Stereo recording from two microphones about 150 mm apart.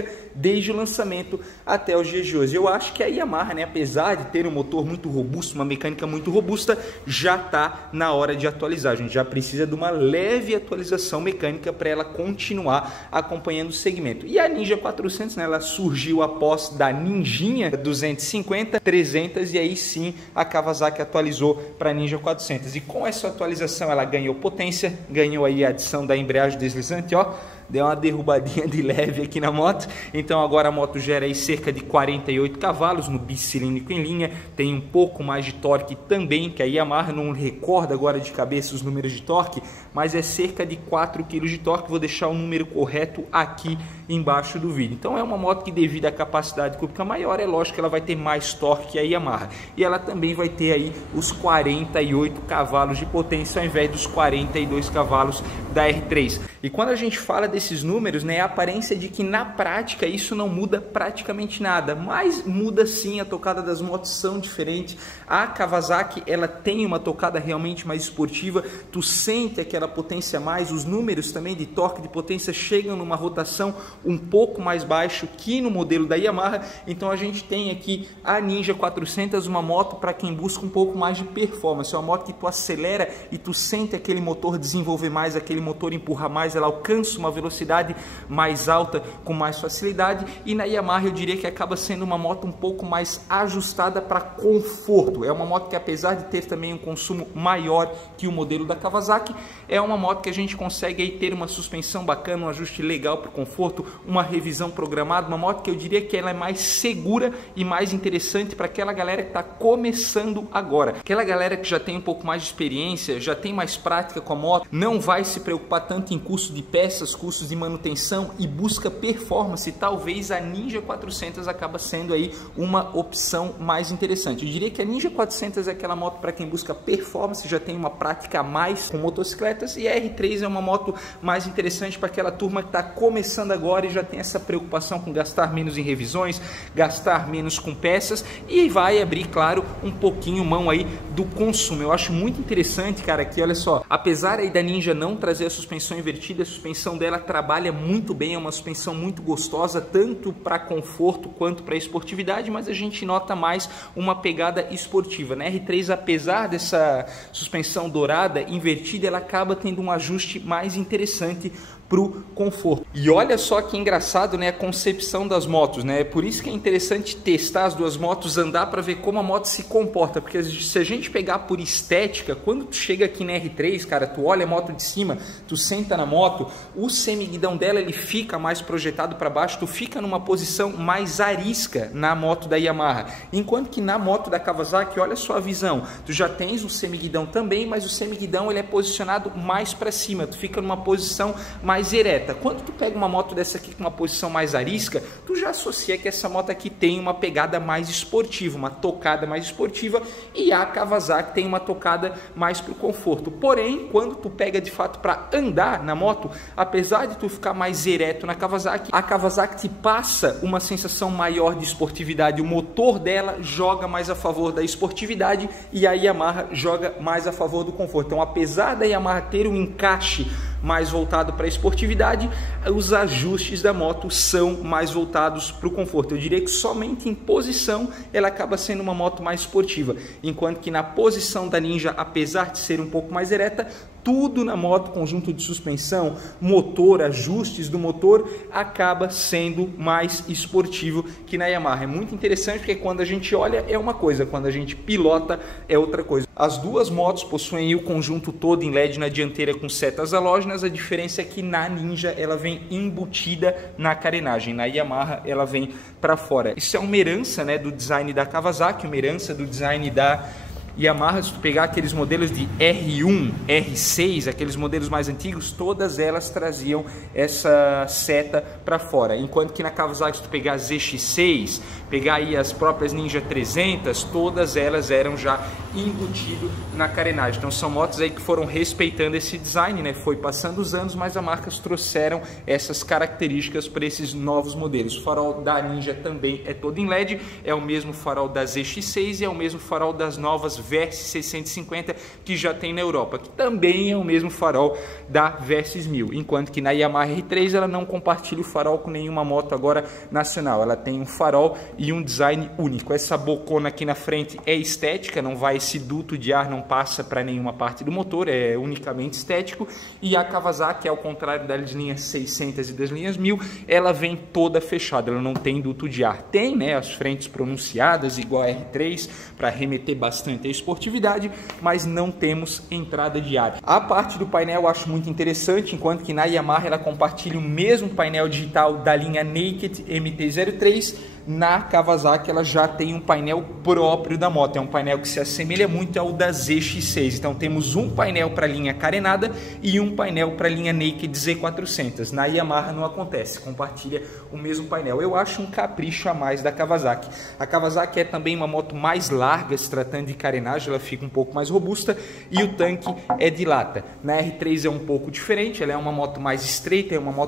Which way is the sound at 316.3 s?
15° right (ahead or behind).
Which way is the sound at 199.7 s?
25° left (ahead or behind).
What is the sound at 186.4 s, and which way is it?
A man's voice, 20° right (ahead or behind).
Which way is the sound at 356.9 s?
20° right (ahead or behind).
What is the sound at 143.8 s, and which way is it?
A man's voice, 10° right (ahead or behind).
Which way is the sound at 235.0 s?
40° right (ahead or behind).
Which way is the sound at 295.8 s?
20° right (ahead or behind).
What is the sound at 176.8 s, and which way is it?
A man's voice, 25° right (ahead or behind).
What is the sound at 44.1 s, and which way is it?
A man's voice, 15° right (ahead or behind).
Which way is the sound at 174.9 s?
25° right (ahead or behind).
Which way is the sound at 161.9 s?
20° right (ahead or behind).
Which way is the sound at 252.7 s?
5° left (ahead or behind).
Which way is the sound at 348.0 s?
5° right (ahead or behind).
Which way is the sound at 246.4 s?
Centre (ahead or behind).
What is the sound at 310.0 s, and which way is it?
A man's voice, 30° right (ahead or behind).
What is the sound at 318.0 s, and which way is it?
A man's voice, 40° left (ahead or behind).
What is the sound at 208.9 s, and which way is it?
A woman's voice, 15° right (ahead or behind).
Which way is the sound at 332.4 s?
25° right (ahead or behind).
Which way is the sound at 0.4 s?
10° right (ahead or behind).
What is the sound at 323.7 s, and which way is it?
A man's voice, 20° right (ahead or behind).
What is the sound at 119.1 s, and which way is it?
A man's voice, 30° right (ahead or behind).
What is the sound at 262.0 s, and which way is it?
A man's voice, 10° left (ahead or behind).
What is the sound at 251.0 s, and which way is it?
A man's voice, 10° right (ahead or behind).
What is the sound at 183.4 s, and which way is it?
Speech, 25° left (ahead or behind).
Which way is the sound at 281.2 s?
10° left (ahead or behind).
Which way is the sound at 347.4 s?
25° right (ahead or behind).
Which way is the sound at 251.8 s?
25° right (ahead or behind).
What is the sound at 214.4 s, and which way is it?
A man's voice, centre (ahead or behind).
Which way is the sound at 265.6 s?
15° right (ahead or behind).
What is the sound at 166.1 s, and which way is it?
A man's voice, 10° left (ahead or behind).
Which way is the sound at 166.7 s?
Centre (ahead or behind).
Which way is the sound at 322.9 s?
40° right (ahead or behind).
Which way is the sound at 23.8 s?
10° left (ahead or behind).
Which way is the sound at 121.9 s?
20° right (ahead or behind).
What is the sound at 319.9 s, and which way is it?
A man's voice, 45° right (ahead or behind).